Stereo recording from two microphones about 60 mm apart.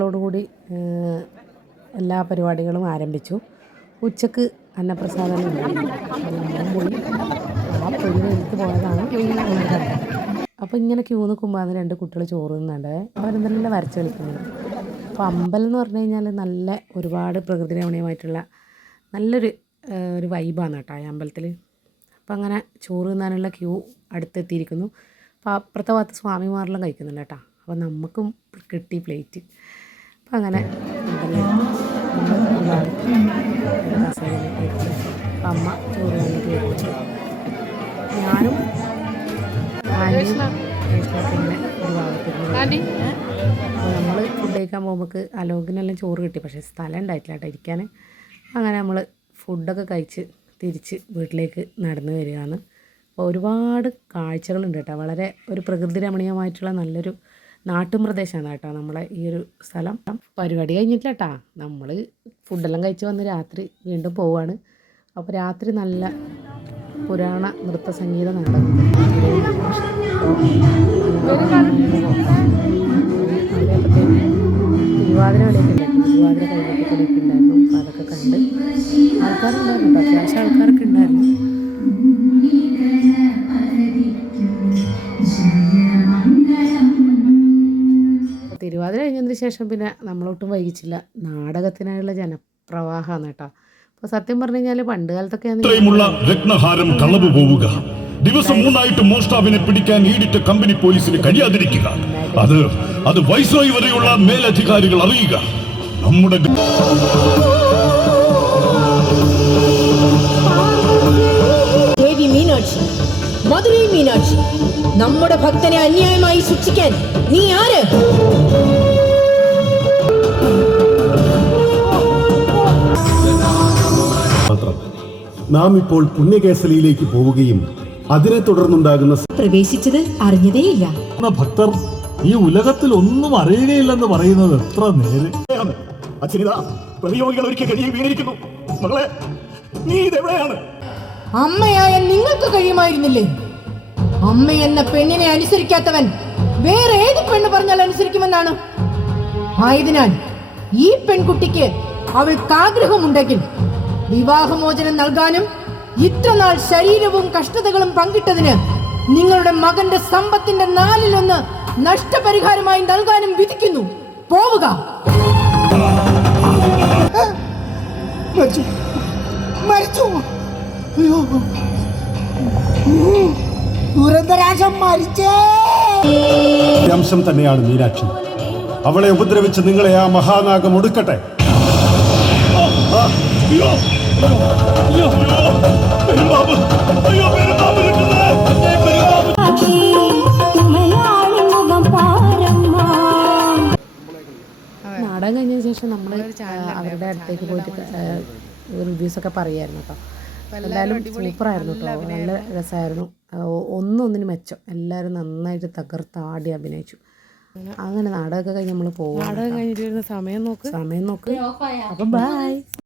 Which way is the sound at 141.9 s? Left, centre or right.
Centre.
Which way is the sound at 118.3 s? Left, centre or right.
Centre.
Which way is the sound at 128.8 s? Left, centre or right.
Centre.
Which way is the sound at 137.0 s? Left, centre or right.
Centre.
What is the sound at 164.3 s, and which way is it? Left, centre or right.
Music, right.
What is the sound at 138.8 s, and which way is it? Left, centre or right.
Speech, centre.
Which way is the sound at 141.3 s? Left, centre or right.
Centre.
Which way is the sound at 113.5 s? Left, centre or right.
Centre.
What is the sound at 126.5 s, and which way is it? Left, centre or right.
A man's voice, right.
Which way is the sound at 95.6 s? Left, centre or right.
Centre.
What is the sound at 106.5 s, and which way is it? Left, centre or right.
Music, left.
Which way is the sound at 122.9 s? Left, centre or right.
Centre.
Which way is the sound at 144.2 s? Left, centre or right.
Right.